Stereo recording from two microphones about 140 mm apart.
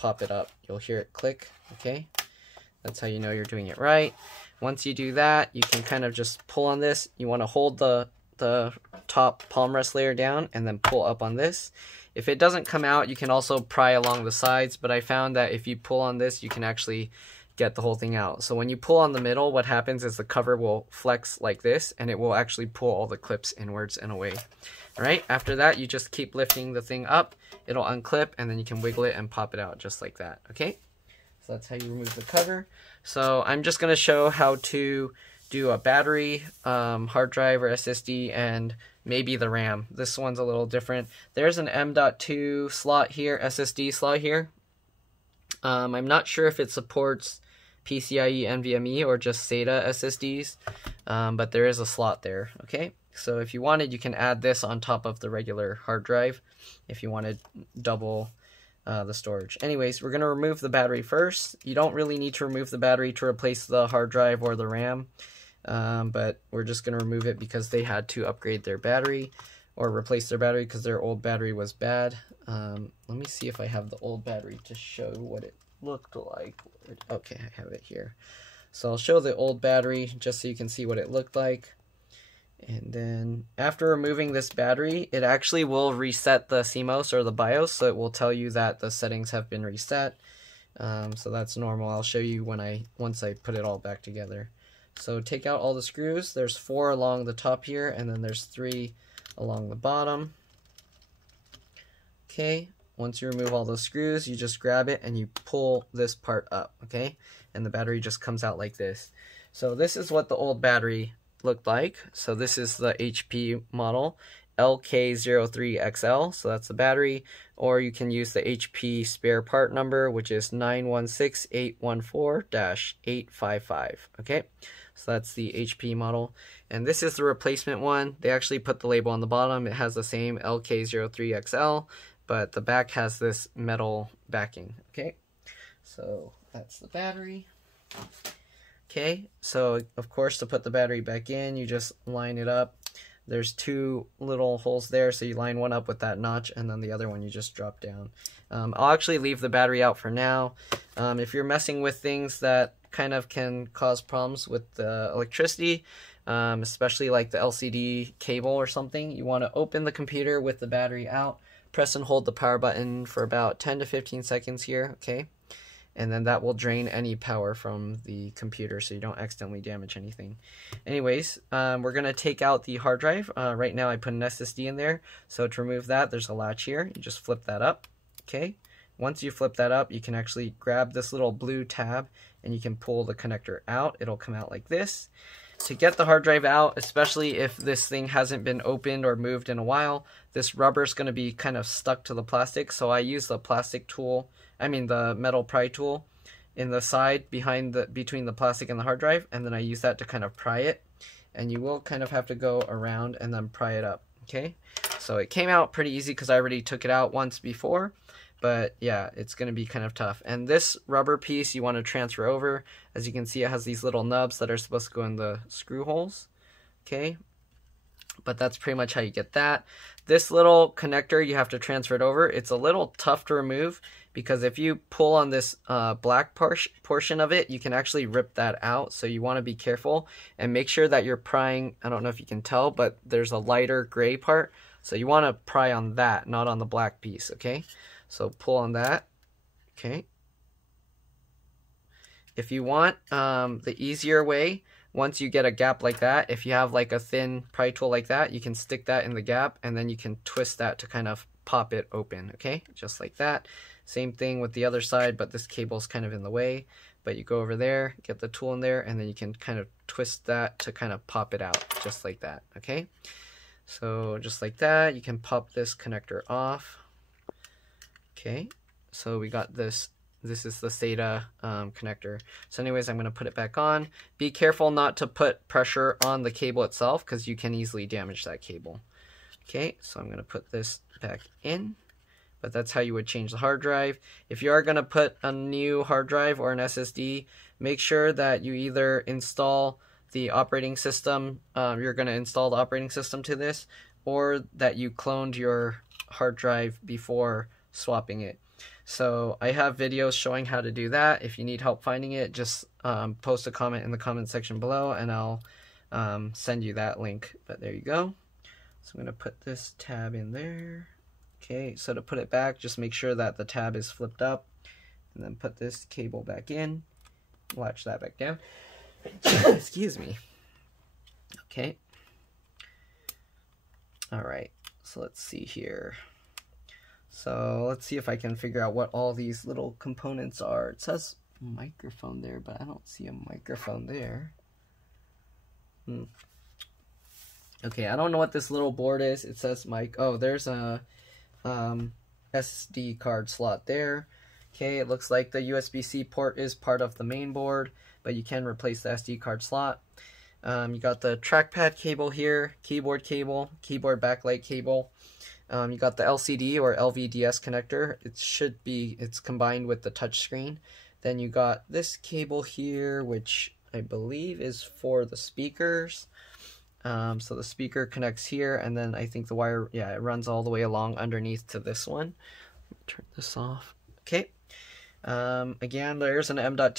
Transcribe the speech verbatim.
pop it up. You'll hear it click, okay? That's how you know you're doing it right. Once you do that, you can kind of just pull on this. You want to hold the, the top palm rest layer down and then pull up on this. If it doesn't come out, you can also pry along the sides, but I found that if you pull on this, you can actually get the whole thing out. So when you pull on the middle, what happens is the cover will flex like this, and it will actually pull all the clips inwards and away. All right, after that, you just keep lifting the thing up. It'll unclip, and then you can wiggle it and pop it out just like that, okay? So that's how you remove the cover. So I'm just going to show how to do a battery, um, hard drive or S S D, and maybe the RAM. This one's a little different. There's an M dot two slot here, S S D slot here. Um, I'm not sure if it supports P C I E, NVMe, or just SATA S S Ds, um, but there is a slot there, okay? So if you wanted, you can add this on top of the regular hard drive if you wanted double uh, the storage. Anyways, we're going to remove the battery first. You don't really need to remove the battery to replace the hard drive or the RAM, um, but we're just going to remove it because they had to upgrade their battery or replace their battery because their old battery was bad. Um, let me see if I have the old battery to show what it looked like. Okay, I have it here. So I'll show the old battery just so you can see what it looked like. And then after removing this battery, it actually will reset the C MOS or the BIOS, so it will tell you that the settings have been reset. Um, so that's normal. I'll show you when I once I put it all back together. So take out all the screws. There's four along the top here, and then there's three along the bottom. Okay, once you remove all those screws, you just grab it and you pull this part up, okay? And the battery just comes out like this. So this is what the old battery looked like. So this is the H P model L K zero three X L, so that's the battery, or you can use the H P spare part number, which is nine one six eight one four dash eight five five, okay? So that's the H P model, and this is the replacement one. They actually put the label on the bottom. It has the same L K zero three X L, but the back has this metal backing, okay? So that's the battery. Okay, so of course to put the battery back in, you just line it up. There's two little holes there, so you line one up with that notch, and then the other one you just drop down. Um, I'll actually leave the battery out for now. Um, if you're messing with things that kind of can cause problems with the electricity, um, especially like the L C D cable or something, you want to open the computer with the battery out, press and hold the power button for about ten to fifteen seconds here, okay? And then that will drain any power from the computer so you don't accidentally damage anything. Anyways, um, we're going to take out the hard drive. Uh, right now I put an S S D in there, so to remove that, there's a latch here. You just flip that up, okay? Once you flip that up, you can actually grab this little blue tab and you can pull the connector out. It'll come out like this. To get the hard drive out, especially if this thing hasn't been opened or moved in a while, this rubber is going to be kind of stuck to the plastic, so I use the plastic tool, I mean the metal pry tool in the side behind the between the plastic and the hard drive, and then I use that to kind of pry it, and you will kind of have to go around and then pry it up, okay? So it came out pretty easy because I already took it out once before, But yeah, it's going to be kind of tough. And this rubber piece you want to transfer over. As you can see, it has these little nubs that are supposed to go in the screw holes. Okay, but that's pretty much how you get that. This little connector, you have to transfer it over. It's a little tough to remove because if you pull on this uh, black por portion of it, you can actually rip that out. So you want to be careful and make sure that you're prying. I don't know if you can tell, but there's a lighter gray part. So you want to pry on that, not on the black piece, okay? So pull on that, okay? If you want um, the easier way, once you get a gap like that, if you have like a thin pry tool like that, you can stick that in the gap and then you can twist that to kind of pop it open, okay? Just like that. Same thing with the other side, but this cable's kind of in the way. But you go over there, get the tool in there, and then you can kind of twist that to kind of pop it out, just like that, okay? So just like that, you can pop this connector off. Okay, so we got this. This is the SATA um, connector. So anyways, I'm going to put it back on. Be careful not to put pressure on the cable itself because you can easily damage that cable. Okay, so I'm going to put this back in. But that's how you would change the hard drive. If you are going to put a new hard drive or an S S D, make sure that you either install the operating system, um, you're going to install the operating system to this, or that you cloned your hard drive before swapping it. So I have videos showing how to do that. If you need help finding it, just um, post a comment in the comment section below and I'll um, send you that link. But there you go. So I'm going to put this tab in there. Okay, so to put it back, just make sure that the tab is flipped up and then put this cable back in. Latch that back down. Excuse me. Okay. All right, so let's see here. So let's see if I can figure out what all these little components are. It says microphone there, but I don't see a microphone there. Hmm. Okay, I don't know what this little board is. It says mic. Oh, there's a um, S S D card slot there. Okay, it looks like the U S B C port is part of the main board, but you can replace the S D card slot. Um, you got the trackpad cable here, keyboard cable, keyboard backlight cable. Um, you got the L C D or L V D S connector. It should be, it's combined with the touchscreen. Then you got this cable here, which I believe is for the speakers. Um, so the speaker connects here, and then I think the wire, yeah, it runs all the way along underneath to this one. Turn this off. Okay. Um, again, there's an M dot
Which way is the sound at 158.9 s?
35° left (ahead or behind).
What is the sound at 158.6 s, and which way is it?
Speech, 20° left (ahead or behind).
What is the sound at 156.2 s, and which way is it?
Speech, 10° right (ahead or behind).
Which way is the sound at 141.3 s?
20° right (ahead or behind).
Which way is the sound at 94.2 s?
35° right (ahead or behind).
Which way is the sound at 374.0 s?
Centre (ahead or behind).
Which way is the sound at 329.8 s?
20° left (ahead or behind).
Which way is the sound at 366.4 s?
5° left (ahead or behind).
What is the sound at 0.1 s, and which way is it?
Speech, 30° right (ahead or behind).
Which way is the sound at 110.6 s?
Centre (ahead or behind).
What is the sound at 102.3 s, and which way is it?
Speech, 30° right (ahead or behind).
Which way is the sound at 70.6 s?
30° right (ahead or behind).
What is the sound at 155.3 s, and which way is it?
Speech, centre (ahead or behind).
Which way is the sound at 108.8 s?
20° left (ahead or behind).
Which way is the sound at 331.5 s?
30° left (ahead or behind).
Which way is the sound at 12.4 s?
5° left (ahead or behind).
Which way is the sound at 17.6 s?
15° right (ahead or behind).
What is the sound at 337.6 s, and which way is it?
Speech, 15° left (ahead or behind).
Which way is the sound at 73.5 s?
45° right (ahead or behind).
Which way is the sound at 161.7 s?
45° right (ahead or behind).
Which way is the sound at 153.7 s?
30° right (ahead or behind).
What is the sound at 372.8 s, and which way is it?
Speech, 40° right (ahead or behind).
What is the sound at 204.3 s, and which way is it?
Speech, 5° left (ahead or behind).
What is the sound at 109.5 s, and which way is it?
Speech, 30° left (ahead or behind).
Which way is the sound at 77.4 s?
15° right (ahead or behind).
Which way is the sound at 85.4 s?
5° right (ahead or behind).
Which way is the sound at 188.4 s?
5° right (ahead or behind).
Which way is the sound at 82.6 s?
30° right (ahead or behind).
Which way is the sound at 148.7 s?
10° right (ahead or behind).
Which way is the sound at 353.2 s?
15° right (ahead or behind).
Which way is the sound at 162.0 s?
30° right (ahead or behind).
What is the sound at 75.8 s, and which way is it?
Speech, 20° left (ahead or behind).